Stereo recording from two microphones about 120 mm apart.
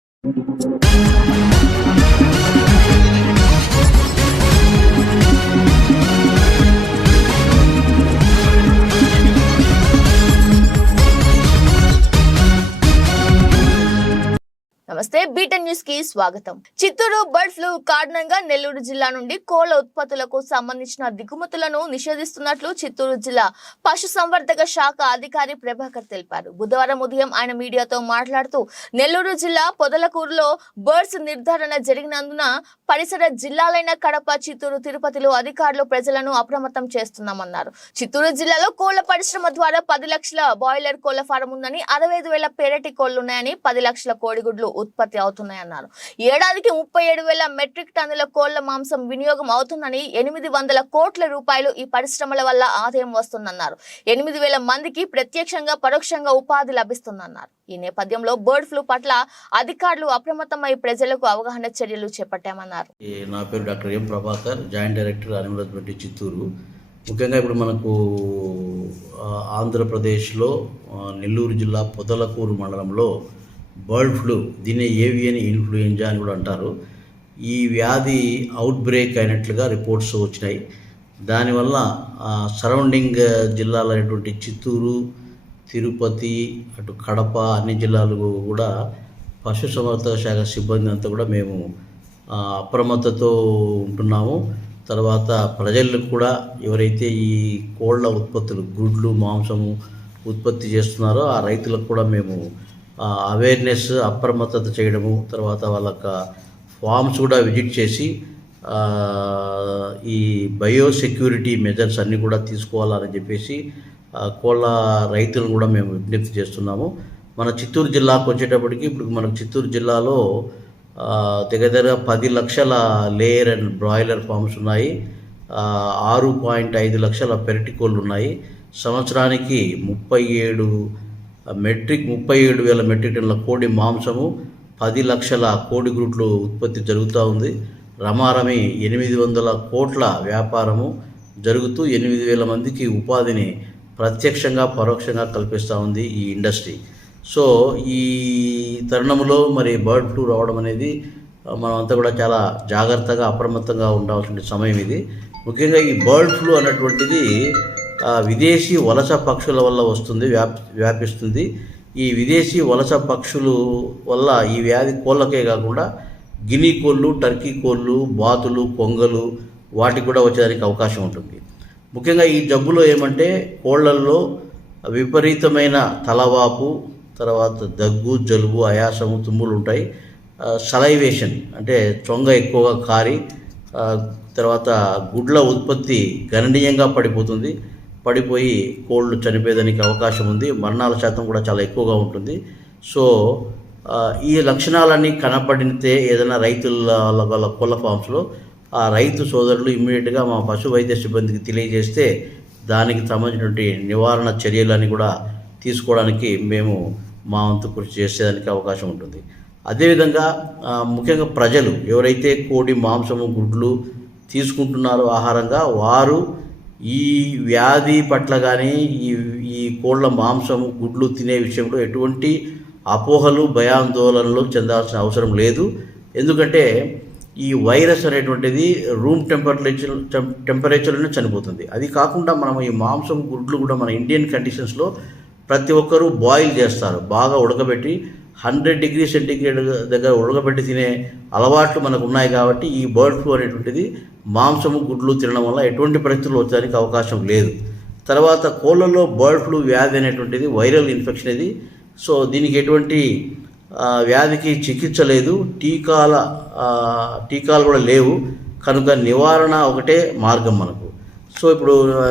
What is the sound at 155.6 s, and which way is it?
A man's voice, 5° right (ahead or behind).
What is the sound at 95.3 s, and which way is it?
Mantra, centre (ahead or behind).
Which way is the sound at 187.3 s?
5° right (ahead or behind).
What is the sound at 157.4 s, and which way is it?
Music, 50° right (ahead or behind).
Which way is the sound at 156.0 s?
10° right (ahead or behind).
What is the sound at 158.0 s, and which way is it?
A man's voice, 5° right (ahead or behind).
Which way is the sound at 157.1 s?
Centre (ahead or behind).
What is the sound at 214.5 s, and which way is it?
Speech, 10° right (ahead or behind).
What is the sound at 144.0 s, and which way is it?
A man's voice, 5° right (ahead or behind).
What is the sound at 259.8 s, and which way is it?
Speech, centre (ahead or behind).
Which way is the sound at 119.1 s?
5° right (ahead or behind).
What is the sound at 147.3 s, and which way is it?
Mantra, 5° right (ahead or behind).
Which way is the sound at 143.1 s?
10° right (ahead or behind).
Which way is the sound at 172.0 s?
10° right (ahead or behind).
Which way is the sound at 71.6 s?
Centre (ahead or behind).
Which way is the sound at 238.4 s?
10° right (ahead or behind).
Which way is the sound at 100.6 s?
5° right (ahead or behind).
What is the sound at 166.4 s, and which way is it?
A man's voice, 5° right (ahead or behind).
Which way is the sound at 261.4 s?
Centre (ahead or behind).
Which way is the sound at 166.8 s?
10° right (ahead or behind).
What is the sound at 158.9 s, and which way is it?
Mantra, 5° right (ahead or behind).